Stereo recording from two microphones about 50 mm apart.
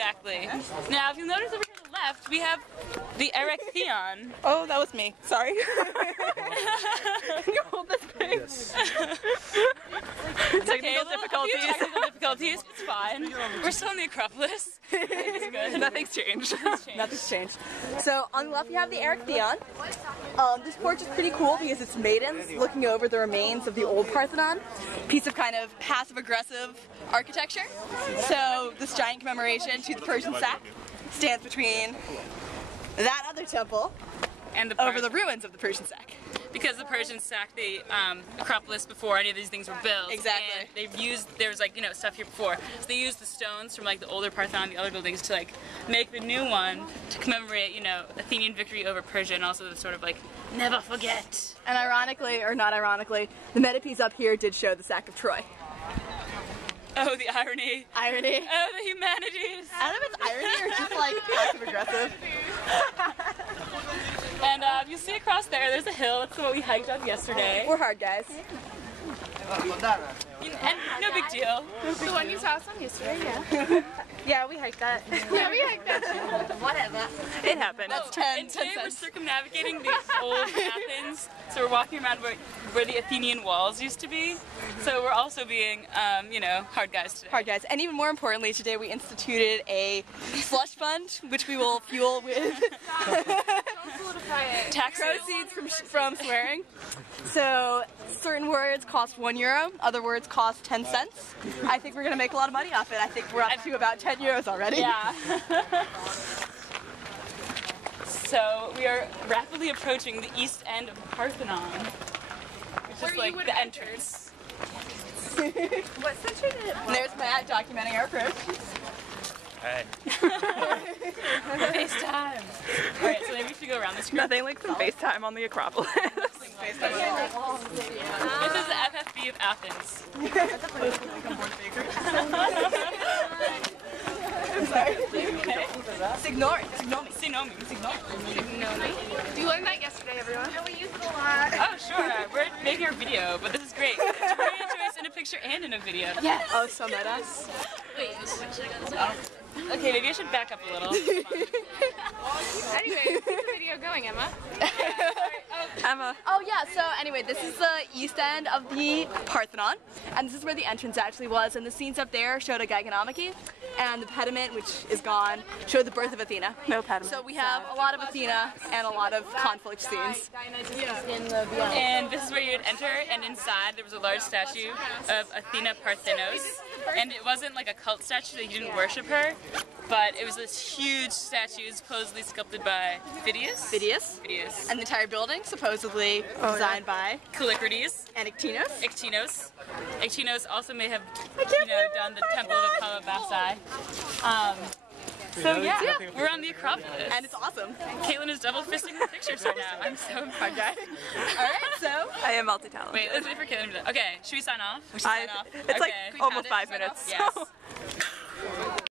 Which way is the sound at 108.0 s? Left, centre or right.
Left.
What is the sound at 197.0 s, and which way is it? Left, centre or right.
Speech, right.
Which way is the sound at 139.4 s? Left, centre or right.
Left.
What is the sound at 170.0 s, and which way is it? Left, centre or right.
Speech, left.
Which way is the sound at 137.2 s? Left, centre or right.
Centre.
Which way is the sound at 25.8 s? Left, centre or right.
Centre.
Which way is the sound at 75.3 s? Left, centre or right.
Left.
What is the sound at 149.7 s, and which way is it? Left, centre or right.
Speech, centre.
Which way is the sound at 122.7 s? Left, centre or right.
Centre.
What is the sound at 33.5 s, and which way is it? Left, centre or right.
Speech, left.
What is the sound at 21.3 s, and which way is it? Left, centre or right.
A woman's voice, left.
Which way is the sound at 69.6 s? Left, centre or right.
Centre.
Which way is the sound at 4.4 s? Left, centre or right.
Right.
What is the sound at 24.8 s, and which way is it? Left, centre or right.
Speech, left.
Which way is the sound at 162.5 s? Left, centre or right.
Right.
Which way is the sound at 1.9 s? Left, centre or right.
Centre.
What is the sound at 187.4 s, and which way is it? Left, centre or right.
A woman's voice, centre.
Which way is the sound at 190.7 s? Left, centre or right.
Right.